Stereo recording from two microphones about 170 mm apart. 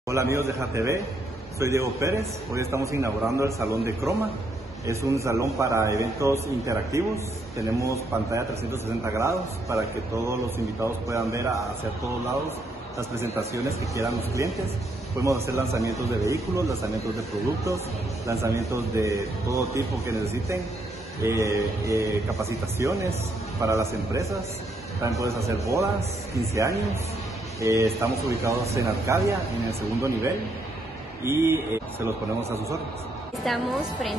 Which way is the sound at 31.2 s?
15° right (ahead or behind).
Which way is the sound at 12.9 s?
15° right (ahead or behind).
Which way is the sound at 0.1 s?
15° right (ahead or behind).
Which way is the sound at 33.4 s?
Centre (ahead or behind).